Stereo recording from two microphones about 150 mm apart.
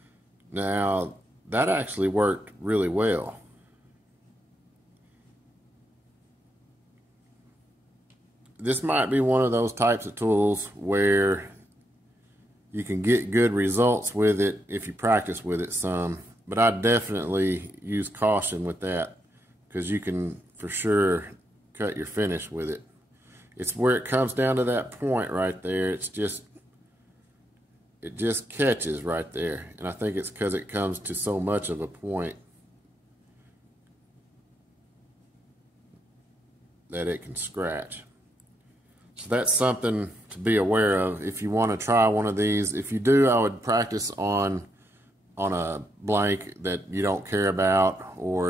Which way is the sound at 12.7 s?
15° right (ahead or behind).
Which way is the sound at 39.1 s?
10° right (ahead or behind).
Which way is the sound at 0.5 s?
15° right (ahead or behind).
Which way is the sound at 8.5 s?
10° right (ahead or behind).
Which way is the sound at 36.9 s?
15° right (ahead or behind).